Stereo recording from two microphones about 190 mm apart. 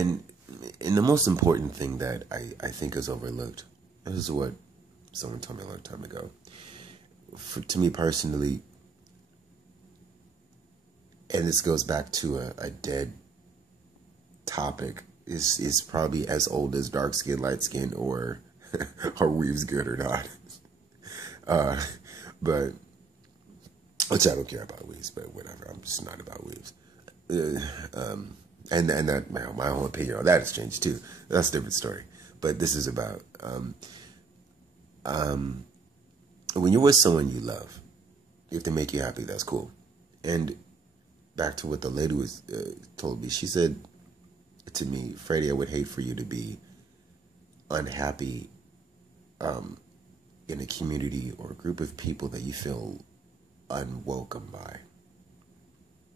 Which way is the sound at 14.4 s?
20° right (ahead or behind).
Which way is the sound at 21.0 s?
15° right (ahead or behind).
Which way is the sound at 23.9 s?
20° right (ahead or behind).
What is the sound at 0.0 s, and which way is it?
Speech, 20° right (ahead or behind).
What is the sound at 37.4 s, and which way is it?
Speech, 15° right (ahead or behind).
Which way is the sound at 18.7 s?
15° right (ahead or behind).